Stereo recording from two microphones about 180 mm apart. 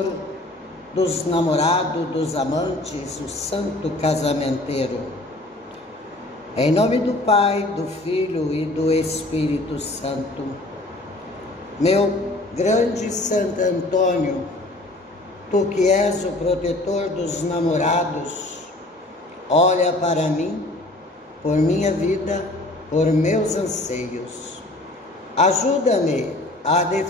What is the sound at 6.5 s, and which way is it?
Speech, 35° left (ahead or behind).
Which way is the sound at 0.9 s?
35° left (ahead or behind).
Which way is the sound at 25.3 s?
40° left (ahead or behind).